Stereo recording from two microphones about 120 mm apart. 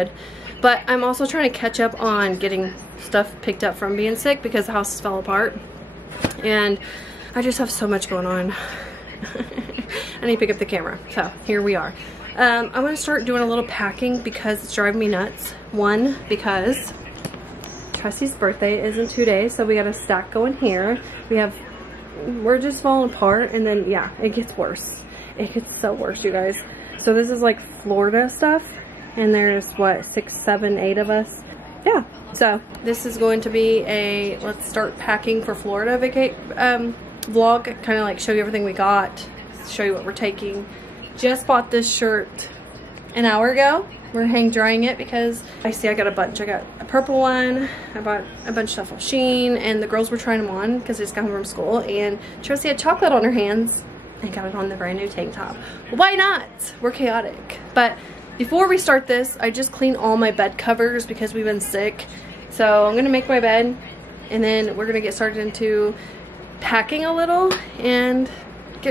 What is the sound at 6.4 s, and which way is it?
A woman's voice, 5° right (ahead or behind).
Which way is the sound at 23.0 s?
20° right (ahead or behind).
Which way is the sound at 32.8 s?
5° right (ahead or behind).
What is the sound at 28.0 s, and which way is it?
A woman's voice, 25° right (ahead or behind).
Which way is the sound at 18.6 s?
15° right (ahead or behind).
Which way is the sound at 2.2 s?
10° right (ahead or behind).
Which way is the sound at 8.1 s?
10° left (ahead or behind).